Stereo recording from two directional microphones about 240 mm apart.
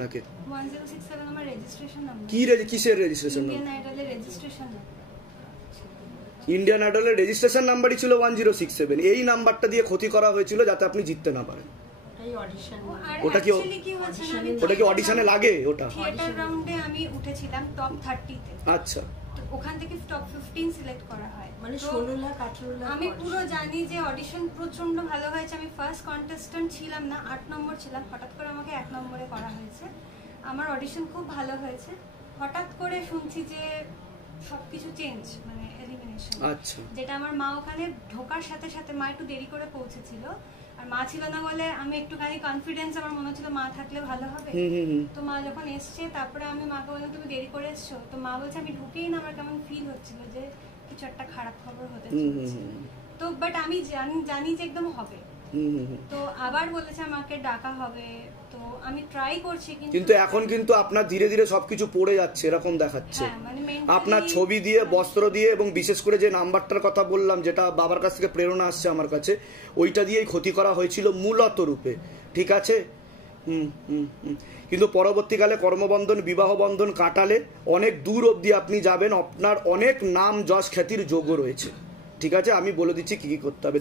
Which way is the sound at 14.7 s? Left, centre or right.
Right.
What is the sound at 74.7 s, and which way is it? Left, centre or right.
A man's voice, right.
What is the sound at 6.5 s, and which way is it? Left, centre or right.
A man's voice, right.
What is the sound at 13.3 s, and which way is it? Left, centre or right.
A man's voice, right.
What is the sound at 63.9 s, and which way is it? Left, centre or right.
A man's voice, right.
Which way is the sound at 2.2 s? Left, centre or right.
Right.